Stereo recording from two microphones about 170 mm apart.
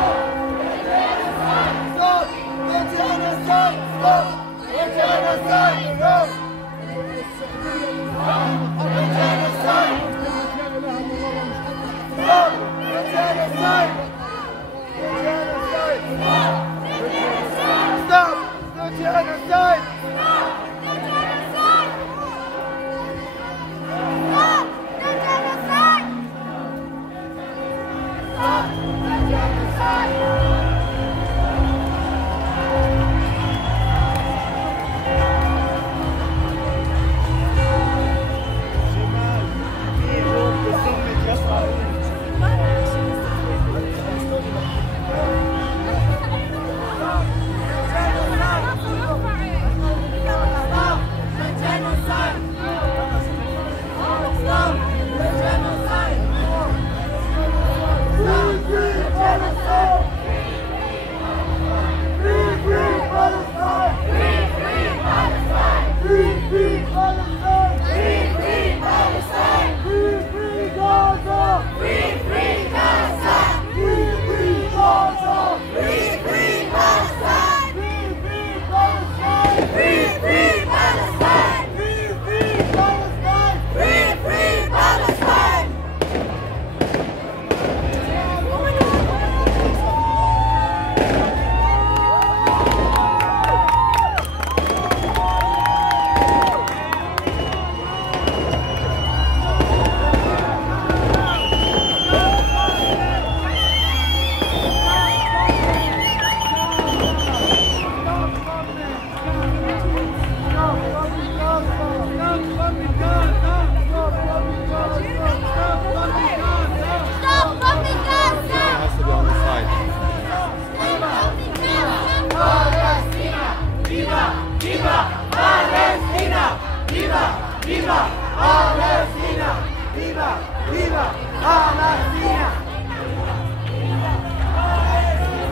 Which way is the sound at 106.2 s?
10° left (ahead or behind).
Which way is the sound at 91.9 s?
35° right (ahead or behind).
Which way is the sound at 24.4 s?
20° left (ahead or behind).